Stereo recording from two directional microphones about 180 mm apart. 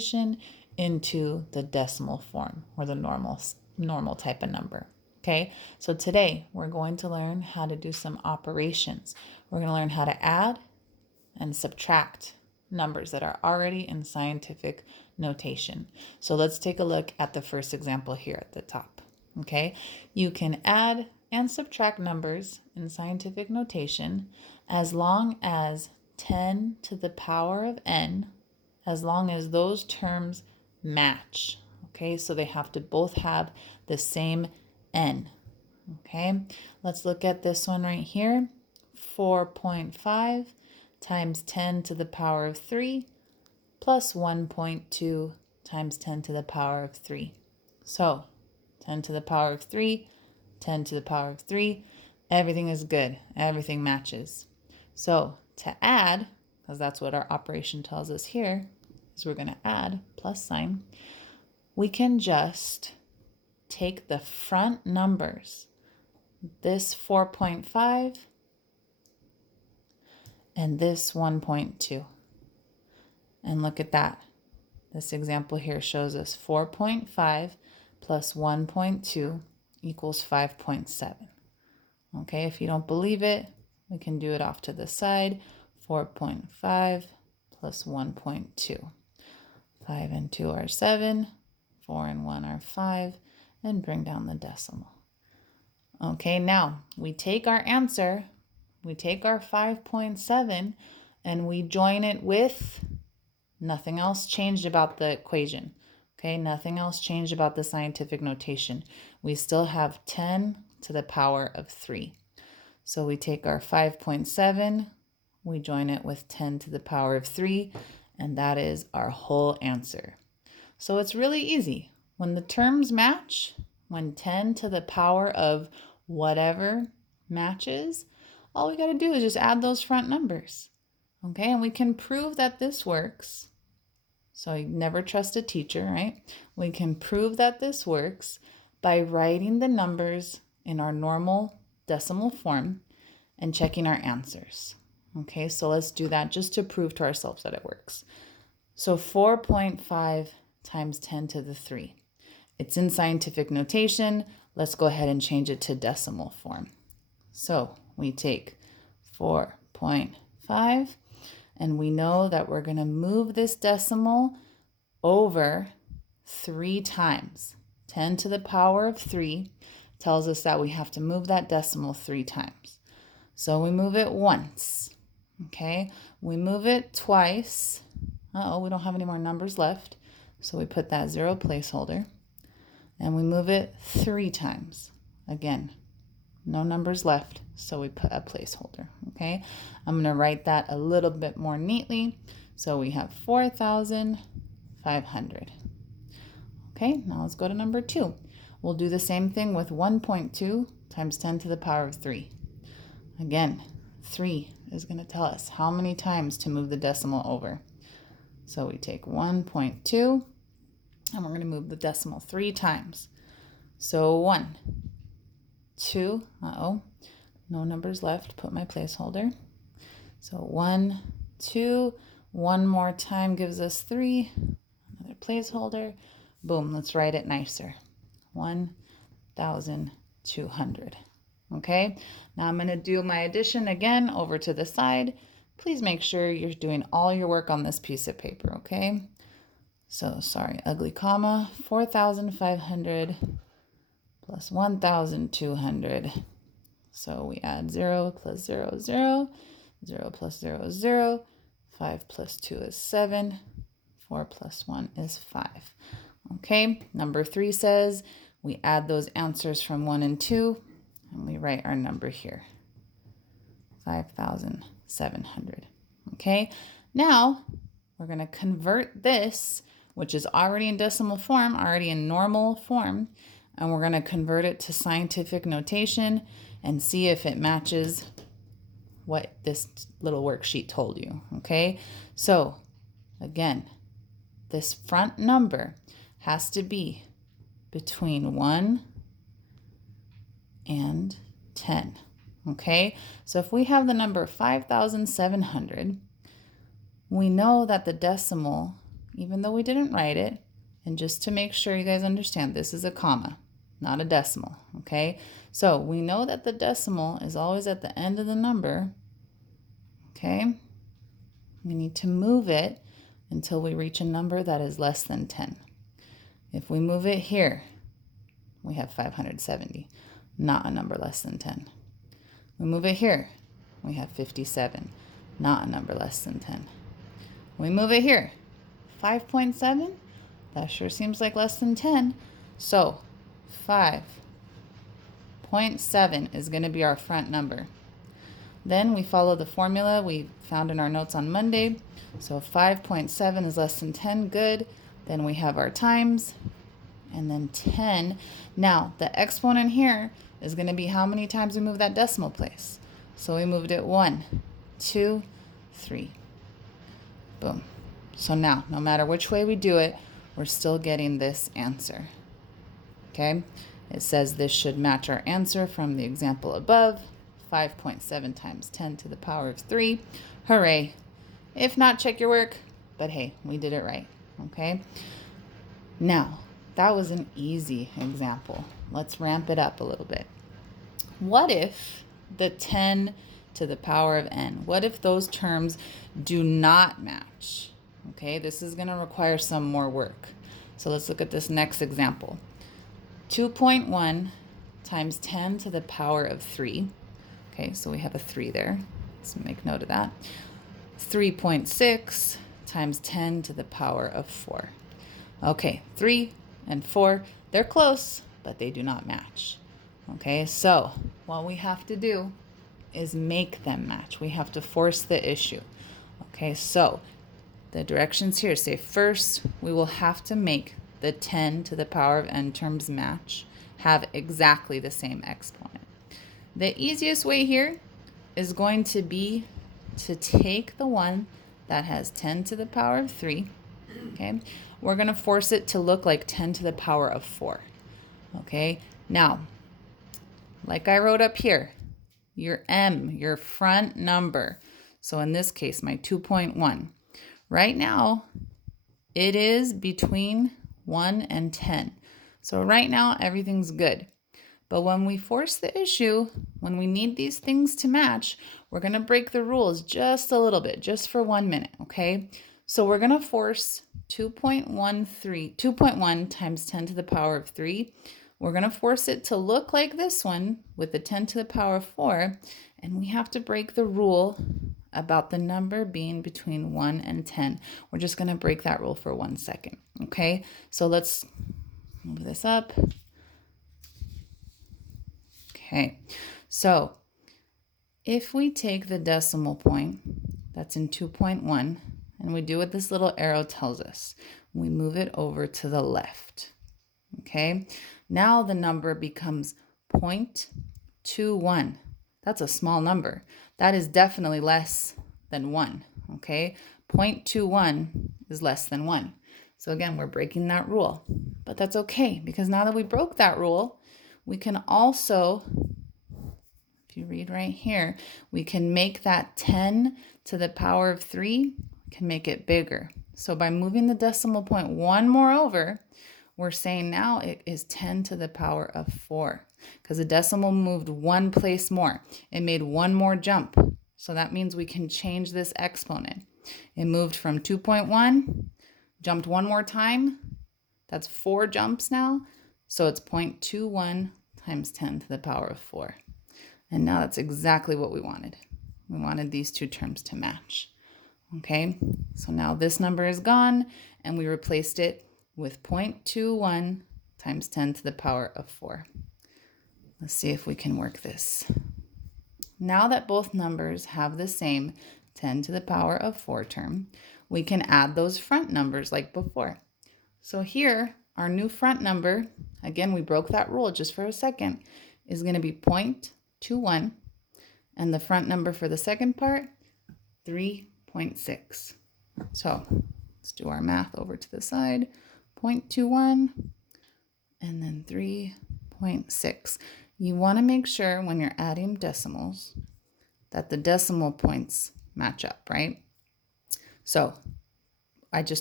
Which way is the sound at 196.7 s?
45° left (ahead or behind).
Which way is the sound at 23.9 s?
40° left (ahead or behind).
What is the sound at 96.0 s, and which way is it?
Speech, 45° left (ahead or behind).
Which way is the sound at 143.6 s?
45° left (ahead or behind).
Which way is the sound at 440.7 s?
50° left (ahead or behind).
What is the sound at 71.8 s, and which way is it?
Speech, 40° left (ahead or behind).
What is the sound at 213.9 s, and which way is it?
Speech, 40° left (ahead or behind).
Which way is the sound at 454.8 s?
45° left (ahead or behind).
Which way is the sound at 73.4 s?
45° left (ahead or behind).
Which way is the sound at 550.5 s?
45° left (ahead or behind).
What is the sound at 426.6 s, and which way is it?
Speech, 50° left (ahead or behind).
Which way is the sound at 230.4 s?
45° left (ahead or behind).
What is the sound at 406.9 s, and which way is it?
Speech, 45° left (ahead or behind).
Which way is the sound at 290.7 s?
45° left (ahead or behind).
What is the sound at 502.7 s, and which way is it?
Speech, 50° left (ahead or behind).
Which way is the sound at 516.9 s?
45° left (ahead or behind).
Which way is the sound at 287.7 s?
45° left (ahead or behind).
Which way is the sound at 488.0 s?
55° left (ahead or behind).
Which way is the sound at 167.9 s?
45° left (ahead or behind).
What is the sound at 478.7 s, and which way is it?
Speech, 50° left (ahead or behind).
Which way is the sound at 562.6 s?
50° left (ahead or behind).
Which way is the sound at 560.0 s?
55° left (ahead or behind).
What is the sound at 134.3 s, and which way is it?
Speech, 45° left (ahead or behind).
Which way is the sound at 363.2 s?
50° left (ahead or behind).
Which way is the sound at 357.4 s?
45° left (ahead or behind).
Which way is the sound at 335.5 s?
45° left (ahead or behind).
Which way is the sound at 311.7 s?
45° left (ahead or behind).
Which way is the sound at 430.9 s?
45° left (ahead or behind).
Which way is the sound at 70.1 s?
45° left (ahead or behind).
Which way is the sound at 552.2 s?
50° left (ahead or behind).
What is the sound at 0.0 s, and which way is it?
Speech, 40° left (ahead or behind).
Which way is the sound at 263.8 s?
45° left (ahead or behind).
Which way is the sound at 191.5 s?
40° left (ahead or behind).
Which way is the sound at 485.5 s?
50° left (ahead or behind).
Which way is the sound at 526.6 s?
50° left (ahead or behind).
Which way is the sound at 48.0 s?
35° left (ahead or behind).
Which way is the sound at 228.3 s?
40° left (ahead or behind).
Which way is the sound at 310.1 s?
45° left (ahead or behind).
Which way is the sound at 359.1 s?
45° left (ahead or behind).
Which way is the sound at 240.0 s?
45° left (ahead or behind).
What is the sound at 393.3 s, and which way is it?
A woman's voice, 45° left (ahead or behind).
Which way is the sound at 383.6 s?
45° left (ahead or behind).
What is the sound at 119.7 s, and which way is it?
Speech, 45° left (ahead or behind).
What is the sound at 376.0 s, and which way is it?
A woman's voice, 45° left (ahead or behind).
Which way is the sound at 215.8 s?
40° left (ahead or behind).